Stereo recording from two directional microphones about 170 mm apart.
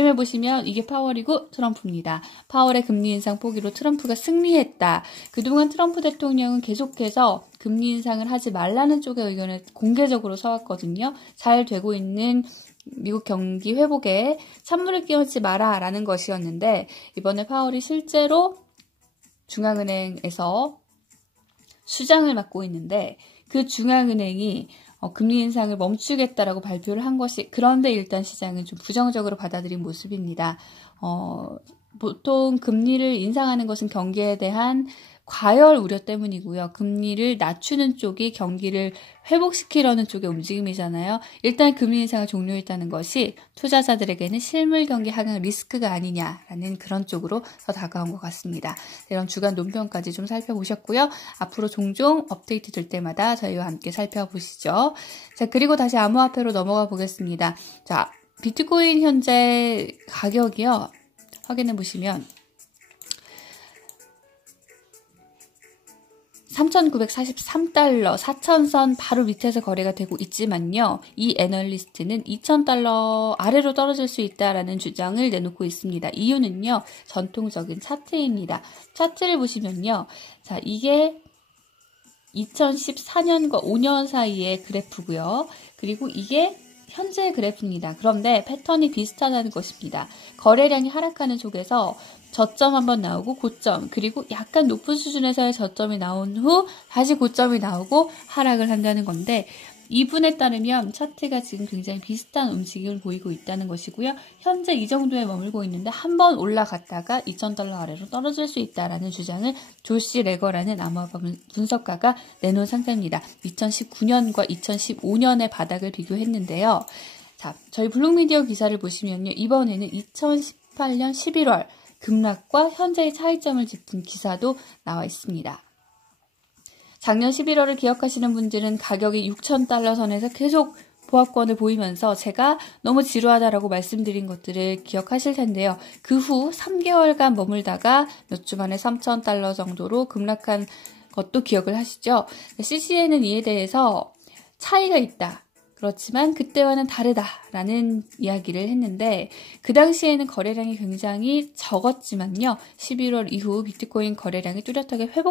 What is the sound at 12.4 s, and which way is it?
Speech, 20° left (ahead or behind).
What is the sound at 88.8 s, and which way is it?
A woman's voice, 30° left (ahead or behind).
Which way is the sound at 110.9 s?
30° left (ahead or behind).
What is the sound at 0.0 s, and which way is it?
Speech, 30° left (ahead or behind).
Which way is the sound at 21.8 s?
35° left (ahead or behind).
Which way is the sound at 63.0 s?
30° left (ahead or behind).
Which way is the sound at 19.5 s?
25° left (ahead or behind).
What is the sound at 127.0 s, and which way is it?
Speech, 25° left (ahead or behind).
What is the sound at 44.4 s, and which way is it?
Speech, 30° left (ahead or behind).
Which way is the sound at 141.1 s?
35° left (ahead or behind).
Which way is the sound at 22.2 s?
30° left (ahead or behind).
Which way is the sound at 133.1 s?
40° left (ahead or behind).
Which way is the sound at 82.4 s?
35° left (ahead or behind).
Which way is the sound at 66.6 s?
30° left (ahead or behind).